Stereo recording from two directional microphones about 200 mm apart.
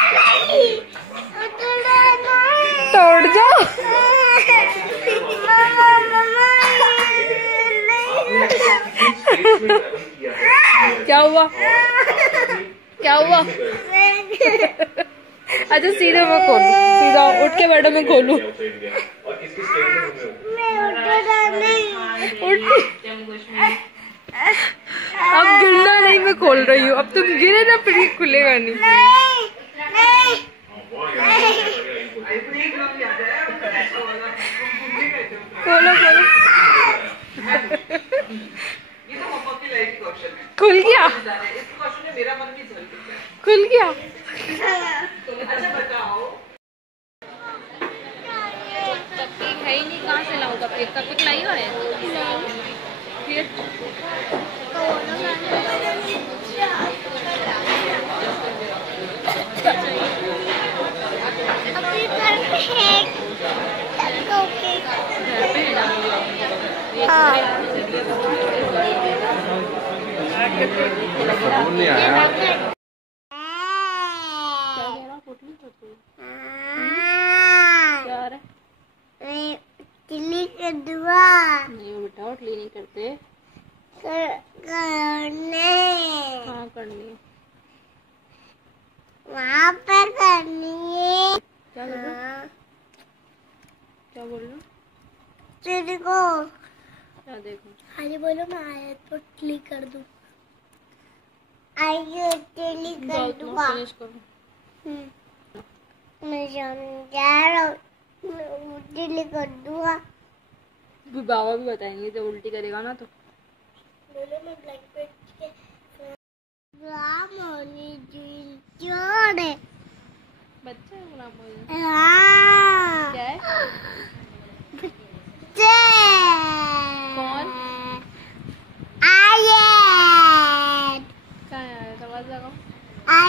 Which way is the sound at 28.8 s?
20° left (ahead or behind).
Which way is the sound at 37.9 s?
5° right (ahead or behind).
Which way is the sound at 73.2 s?
10° left (ahead or behind).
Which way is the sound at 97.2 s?
10° left (ahead or behind).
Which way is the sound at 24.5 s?
20° left (ahead or behind).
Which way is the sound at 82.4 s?
20° left (ahead or behind).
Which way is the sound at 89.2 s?
10° left (ahead or behind).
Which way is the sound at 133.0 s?
10° left (ahead or behind).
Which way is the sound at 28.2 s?
5° left (ahead or behind).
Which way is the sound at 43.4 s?
Centre (ahead or behind).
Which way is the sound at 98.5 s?
60° left (ahead or behind).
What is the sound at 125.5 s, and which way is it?
A woman's voice, 15° left (ahead or behind).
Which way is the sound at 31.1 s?
25° left (ahead or behind).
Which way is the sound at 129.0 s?
5° left (ahead or behind).